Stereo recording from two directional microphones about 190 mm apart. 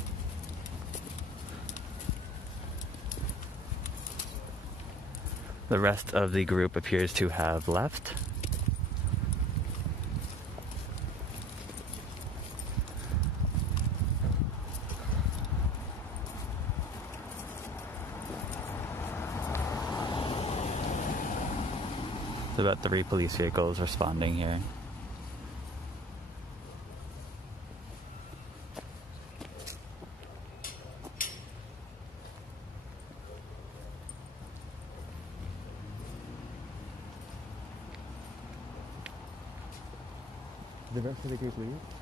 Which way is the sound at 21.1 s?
45° left (ahead or behind).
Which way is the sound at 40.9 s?
20° right (ahead or behind).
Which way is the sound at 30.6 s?
45° left (ahead or behind).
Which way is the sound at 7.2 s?
10° right (ahead or behind).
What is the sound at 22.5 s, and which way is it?
Speech, 25° right (ahead or behind).